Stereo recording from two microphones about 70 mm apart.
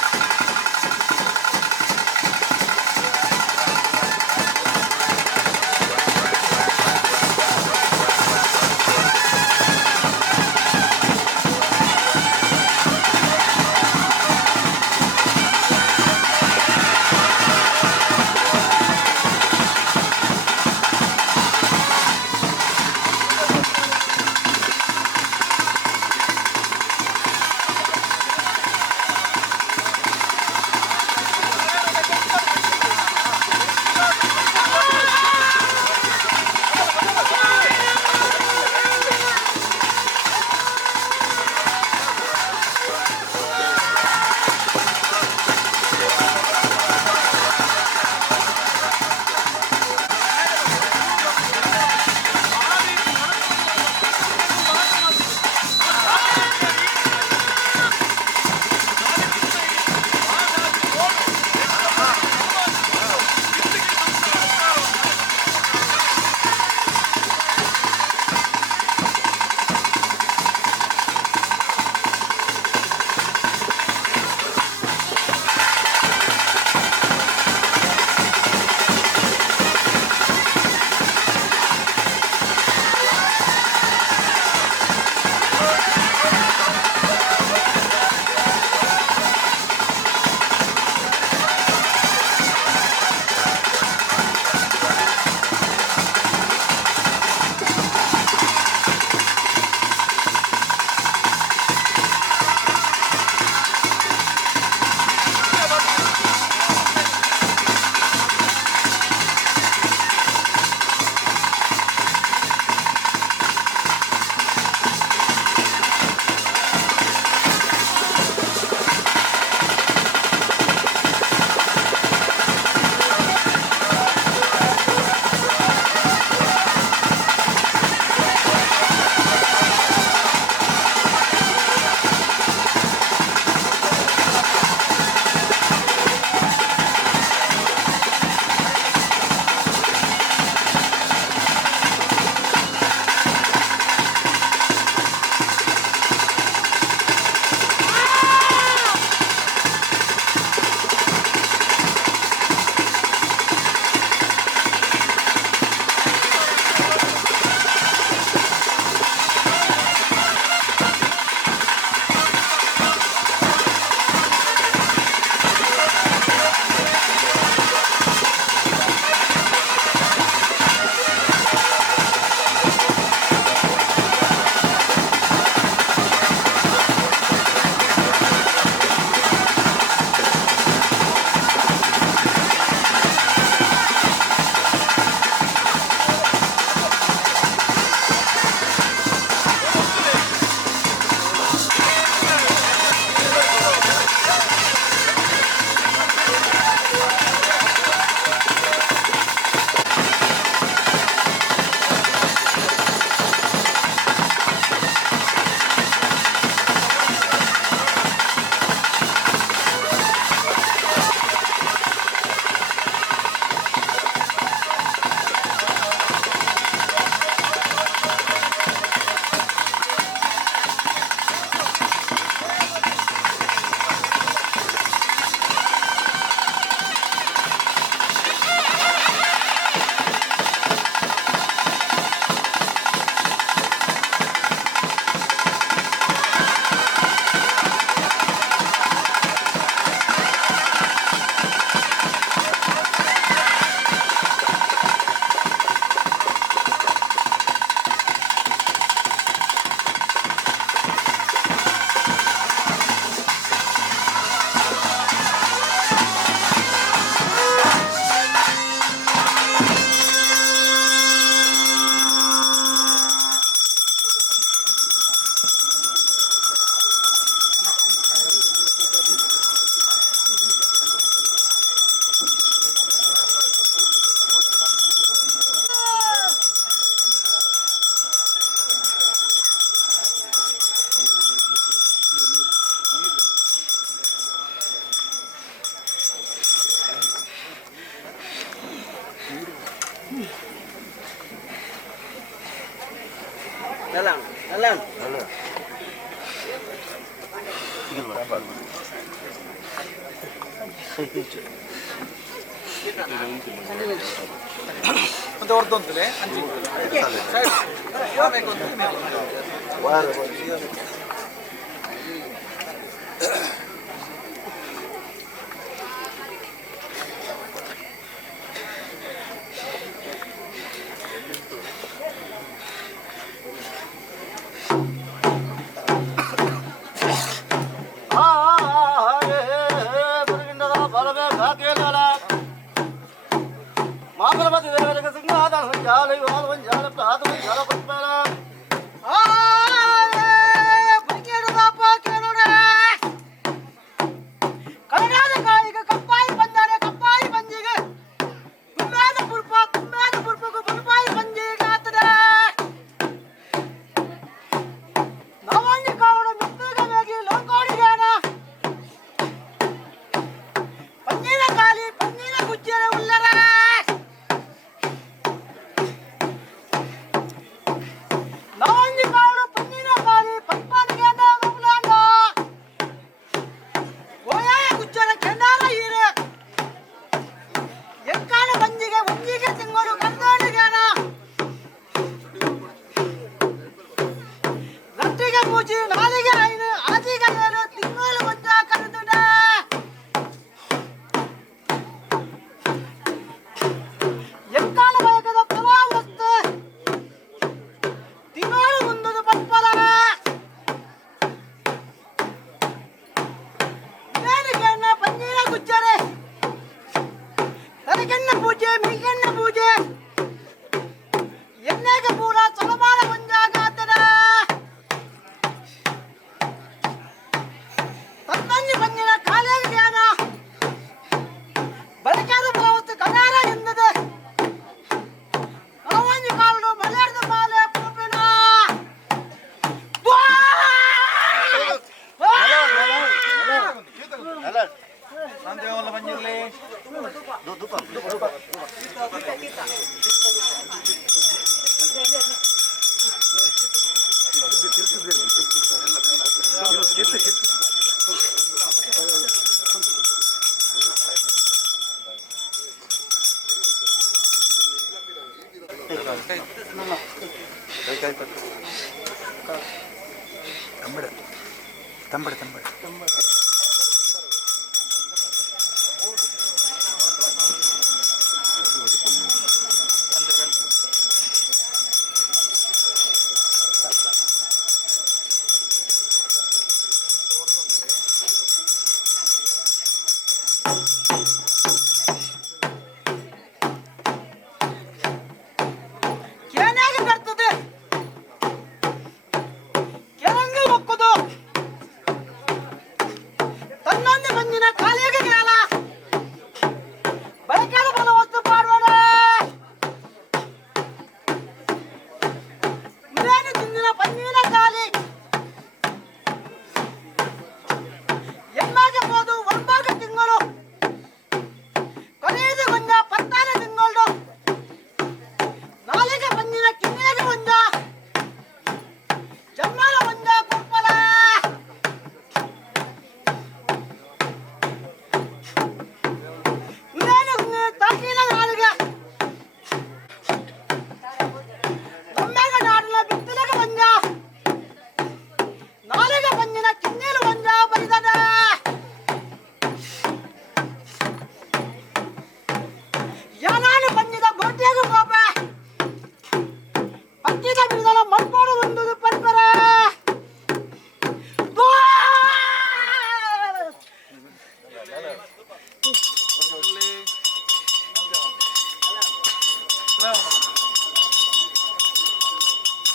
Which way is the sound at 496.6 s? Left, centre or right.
Left.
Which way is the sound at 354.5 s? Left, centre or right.
Left.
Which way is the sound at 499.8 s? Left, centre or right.
Centre.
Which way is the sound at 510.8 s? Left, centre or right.
Centre.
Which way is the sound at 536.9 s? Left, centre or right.
Centre.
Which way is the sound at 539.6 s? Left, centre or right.
Centre.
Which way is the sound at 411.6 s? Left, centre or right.
Centre.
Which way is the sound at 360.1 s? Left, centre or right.
Centre.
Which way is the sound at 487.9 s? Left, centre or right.
Centre.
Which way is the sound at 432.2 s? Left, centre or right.
Centre.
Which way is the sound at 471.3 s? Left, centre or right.
Left.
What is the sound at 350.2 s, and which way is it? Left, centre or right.
Music, centre.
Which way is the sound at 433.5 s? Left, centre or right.
Left.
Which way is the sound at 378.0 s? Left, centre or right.
Centre.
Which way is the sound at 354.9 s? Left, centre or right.
Left.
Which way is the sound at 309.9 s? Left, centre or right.
Left.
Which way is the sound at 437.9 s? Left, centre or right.
Centre.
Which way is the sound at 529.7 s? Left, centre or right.
Centre.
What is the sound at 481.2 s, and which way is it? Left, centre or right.
Music, left.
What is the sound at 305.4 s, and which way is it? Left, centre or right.
Speech, left.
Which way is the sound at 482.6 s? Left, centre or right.
Centre.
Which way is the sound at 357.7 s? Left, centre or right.
Centre.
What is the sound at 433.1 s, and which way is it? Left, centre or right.
Run, centre.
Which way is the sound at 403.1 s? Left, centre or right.
Centre.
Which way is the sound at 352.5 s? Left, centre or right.
Centre.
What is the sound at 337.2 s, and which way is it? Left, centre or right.
Speech, centre.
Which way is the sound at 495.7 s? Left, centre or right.
Centre.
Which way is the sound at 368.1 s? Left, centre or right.
Left.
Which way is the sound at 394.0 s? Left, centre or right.
Left.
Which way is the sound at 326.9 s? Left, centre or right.
Centre.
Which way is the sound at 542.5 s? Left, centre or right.
Centre.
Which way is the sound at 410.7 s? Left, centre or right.
Centre.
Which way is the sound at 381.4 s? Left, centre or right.
Centre.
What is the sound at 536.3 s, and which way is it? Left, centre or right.
Music, centre.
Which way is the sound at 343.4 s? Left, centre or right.
Left.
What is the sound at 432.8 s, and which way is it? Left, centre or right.
Run, centre.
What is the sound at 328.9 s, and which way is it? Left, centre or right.
Music, right.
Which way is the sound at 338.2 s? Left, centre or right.
Centre.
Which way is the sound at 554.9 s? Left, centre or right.
Centre.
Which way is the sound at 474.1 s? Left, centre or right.
Left.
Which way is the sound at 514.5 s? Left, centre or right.
Centre.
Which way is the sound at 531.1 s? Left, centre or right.
Left.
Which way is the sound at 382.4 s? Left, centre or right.
Left.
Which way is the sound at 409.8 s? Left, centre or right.
Left.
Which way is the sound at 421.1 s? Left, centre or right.
Centre.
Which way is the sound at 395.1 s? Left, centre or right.
Centre.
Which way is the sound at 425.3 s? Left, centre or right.
Centre.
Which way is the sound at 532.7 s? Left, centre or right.
Centre.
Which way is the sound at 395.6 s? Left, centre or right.
Centre.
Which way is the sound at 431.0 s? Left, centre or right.
Left.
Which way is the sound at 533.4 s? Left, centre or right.
Left.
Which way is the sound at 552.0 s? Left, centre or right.
Left.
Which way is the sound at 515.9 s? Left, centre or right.
Centre.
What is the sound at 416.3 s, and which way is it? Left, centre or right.
Chopping, centre.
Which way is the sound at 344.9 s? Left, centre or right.
Centre.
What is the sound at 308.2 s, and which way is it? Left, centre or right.
Speech, left.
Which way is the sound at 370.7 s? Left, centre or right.
Centre.